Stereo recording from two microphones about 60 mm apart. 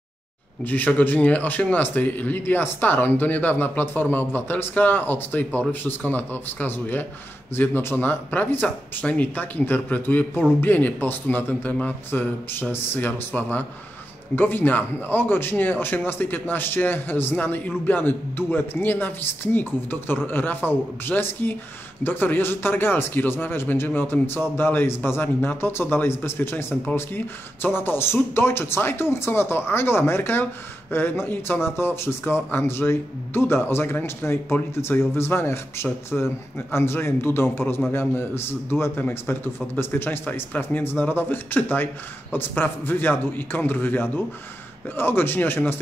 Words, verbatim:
Dziś o godzinie osiemnastej Lidia Staroń, do niedawna Platforma Obywatelska, od tej pory wszystko na to wskazuje Zjednoczona Prawica. Przynajmniej tak interpretuje polubienie postu na ten temat przez Jarosława Gowina. O godzinie osiemnastej piętnaście znany i lubiany duet nienawistników dr Rafał Brzeski, dr Jerzy Targalski. Rozmawiać będziemy o tym, co dalej z bazami NATO, co dalej z bezpieczeństwem Polski, co na to Süddeutsche Zeitung, co na to Angela Merkel, no i co na to wszystko Andrzej Duda. O zagranicznej polityce i o wyzwaniach przed Andrzejem Dudą porozmawiamy z duetem ekspertów od bezpieczeństwa i spraw międzynarodowych, czytaj od spraw wywiadu i kontrwywiadu. O godzinie osiemnastej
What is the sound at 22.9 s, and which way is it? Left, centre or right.
A man's voice, left.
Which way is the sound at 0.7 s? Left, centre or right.
Left.